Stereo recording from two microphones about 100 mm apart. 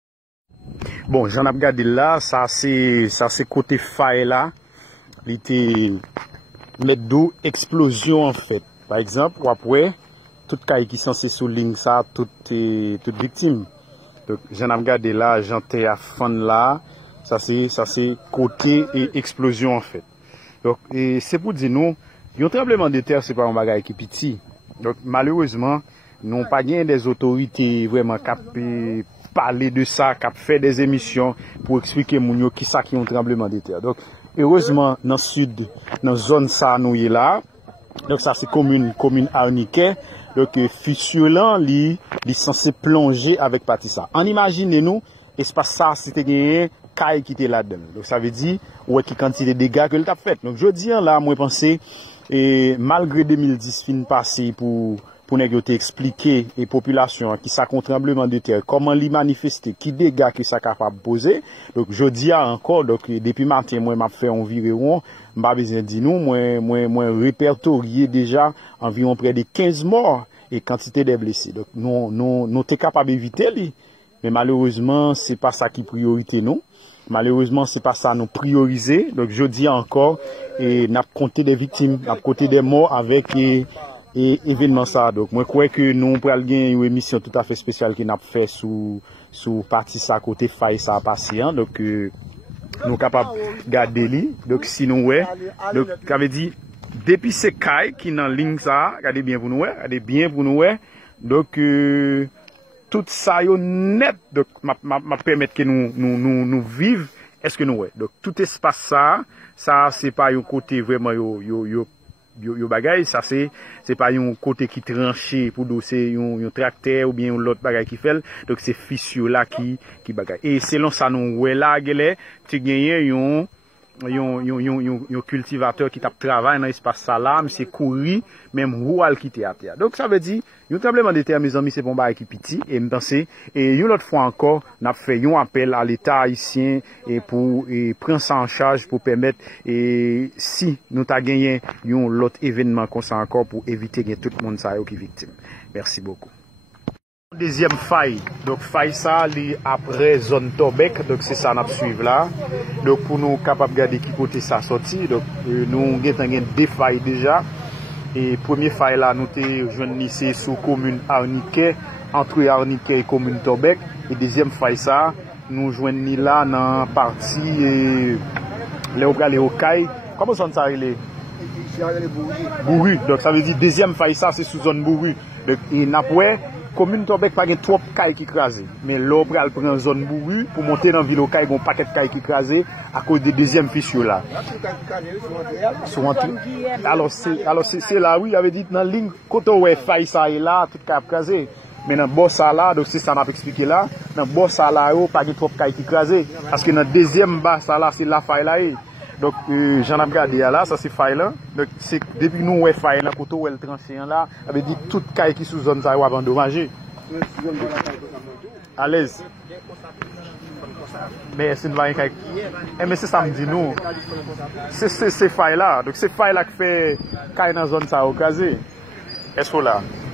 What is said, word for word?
Bon, j'en ai regardé là, ça c'est ça c'est côté faille là. Il était mettre d'eau explosion en fait. Par exemple, ou après toute caille qui censé sous ligne ça toute toute victime. Donc j'en ai regardé là, j'étais à fond là, ça c'est ça c'est côté et explosion en fait. Donc et c'est pour dire nous, un tremblement de terre c'est pas un bagage qui petit. Donc malheureusement, nous n'avons pas bien des autorités vraiment qui parler de ça, qui fait des émissions pour expliquer moun yo qui ça qui est un tremblement de terre. Donc heureusement dans le sud, dans la zone ça nous est là. Donc ça c'est commune commune Arniquet. Donc fissure là, li li censé plonger avec partie ça. En imagine nous, espace ça c'était gagné caille qui était là-dedans. Donc ça veut dire ouais qui quantité de dégâts que le t'a fait. Donc je dis là moi penser et malgré deux mille dix fin passé pour pour nous expliquer et population qui ça contre tremblement de terre, comment l'y manifester, qui dégâts que ça capable poser. Donc je dis encore donc depuis matin moi m'a fait environ m'a besoin dire nous moi moi moi répertorier déjà environ près de quinze morts et quantité de blessés. Donc nous nous nous t'es capable d'éviter li, mais malheureusement c'est pas ça qui priorité nous. Malheureusement, c'est pas ça nous prioriser. Donc je dis encore et n'a compté des victimes, n'a compté des morts avec et, et événement ça. Donc moi crois que nous pral gagner une émission tout à fait spéciale qui n'a fait sous sous partie ça côté faille ça a passé hein. Donc euh, nous capable garder li. Donc sinon ouais. Donc ça veut dire depuis ces cailles qui dans ligne ça, regardez bien pour nous ouais, regardez bien pour nous ouais. Donc euh, tout ça yo net donc m'a m'a permettre que nous nous nous nous vivre est-ce que nous ouais donc tout espace ça ça c'est pas un côté vraiment yo yo yo yo, yo bagaille ça c'est c'est pas un côté qui tranché pour c'est un, un tracteur ou bien l'autre bagaille qui fait donc c'est fissure là qui qui bagaille et selon ça nous ouais là gelé tu gagner un yon yon yon yon yon cultivateur qui tape travail dans espace ça là c'est courir même roual quitter à terre. Donc ça veut dire un tremblement de terre mes amis c'est bon bail qui petit et me penser et une autre fois encore n'a fait un appel à l'état haïtien et pour et prendre ça en charge pour permettre et si nous t'a gagné un l'autre événement comme ça encore pour éviter que tout le monde ça qui victime. Merci beaucoup. Deuxième faille, donc faille ça li après zone Tobec, donc c'est ça n'a suivre là. Donc pour nous capable garder qui côté ça sorti, donc euh, nous avons deux failles déjà. Et première faille là nous t'ai joindre c'est sous commune Arniquet, entre Arniquet et commune Tobec. Et deuxième faille ça nous joindre là dans partie et les les Okaï. Comment ça ça les Bourru. Donc ça veut dire deuxième faille ça c'est sous zone Bourru. Donc et n'après commune Tobec pas gen trop caille qui crasé mais l'eau pral prend zone Bourru pour monter dans ville caille gon paquet de caille qui crasé à cause de deuxième fissure là sur alors c'est alors c'est là oui avait dit dans ligne côté ouais faille ça est là tout cap crasé mais dans boss ça là donc c'est ça n'a expliqué là dans boss ça là pas gen trop caille qui crasé parce que dans deuxième bas ça là c'est la faille là donc euh, j'en ai regardé là ça c'est faille là donc c'est depuis nous ouais faille là côté où elle tranché là avait dit toute caille qui sous zone ça va endommager à l'aise mais c'est une vague eh mais c'est ça me dit nous c'est c'est c'est faille là donc c'est faille là qui fait caille dans zone ça au casé est-ce que là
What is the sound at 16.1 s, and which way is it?
Speech, 45° left (ahead or behind).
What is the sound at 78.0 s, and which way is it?
Speech, 40° left (ahead or behind).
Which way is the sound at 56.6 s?
75° left (ahead or behind).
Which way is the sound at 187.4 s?
20° left (ahead or behind).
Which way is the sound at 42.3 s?
85° left.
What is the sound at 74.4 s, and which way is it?
Speech, 70° left (ahead or behind).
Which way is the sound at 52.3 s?
90° left.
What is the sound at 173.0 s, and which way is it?
A man's voice, 25° left (ahead or behind).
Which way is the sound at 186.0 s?
10° left (ahead or behind).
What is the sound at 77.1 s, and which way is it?
A man's voice, 50° left (ahead or behind).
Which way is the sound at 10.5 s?
85° left.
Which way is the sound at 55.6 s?
90° left.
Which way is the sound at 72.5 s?
85° left.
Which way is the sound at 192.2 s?
30° left (ahead or behind).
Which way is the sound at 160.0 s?
45° left (ahead or behind).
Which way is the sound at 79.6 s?
60° left (ahead or behind).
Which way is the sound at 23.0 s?
50° left (ahead or behind).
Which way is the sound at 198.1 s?
30° left (ahead or behind).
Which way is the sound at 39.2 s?
70° left (ahead or behind).